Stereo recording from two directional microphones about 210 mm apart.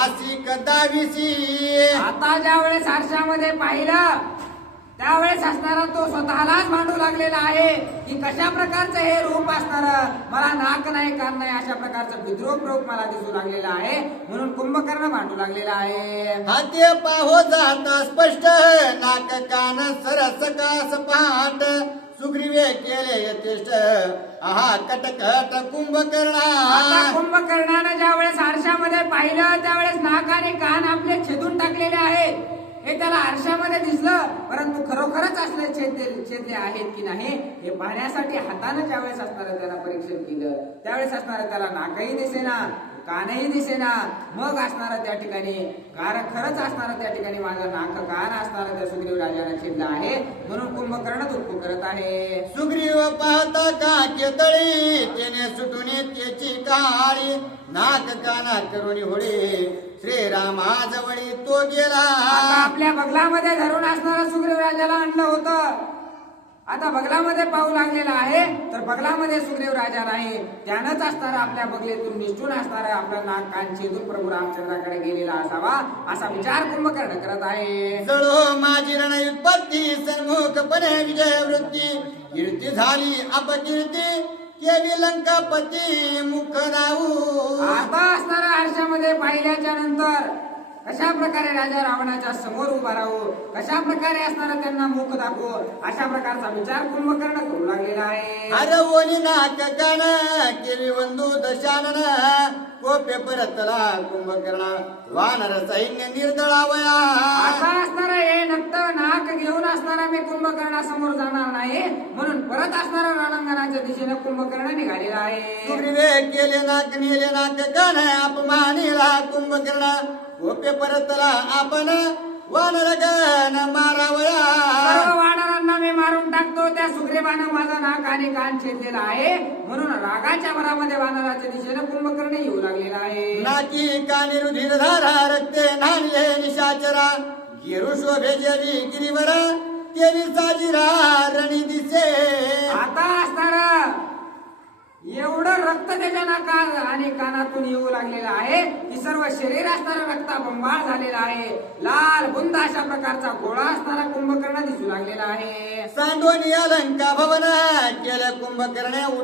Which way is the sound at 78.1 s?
15° left (ahead or behind).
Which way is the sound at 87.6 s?
15° right (ahead or behind).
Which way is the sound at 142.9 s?
10° right (ahead or behind).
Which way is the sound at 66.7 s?
15° right (ahead or behind).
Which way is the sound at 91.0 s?
15° right (ahead or behind).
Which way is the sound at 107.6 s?
10° right (ahead or behind).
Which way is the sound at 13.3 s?
15° right (ahead or behind).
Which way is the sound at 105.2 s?
15° left (ahead or behind).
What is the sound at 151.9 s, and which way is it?
A man's voice, 10° right (ahead or behind).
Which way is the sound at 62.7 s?
15° right (ahead or behind).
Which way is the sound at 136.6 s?
15° left (ahead or behind).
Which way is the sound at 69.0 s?
15° right (ahead or behind).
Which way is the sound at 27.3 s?
15° right (ahead or behind).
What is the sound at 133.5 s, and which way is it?
Mantra, 15° left (ahead or behind).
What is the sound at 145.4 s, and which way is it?
A man's voice, 10° right (ahead or behind).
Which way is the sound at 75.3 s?
15° right (ahead or behind).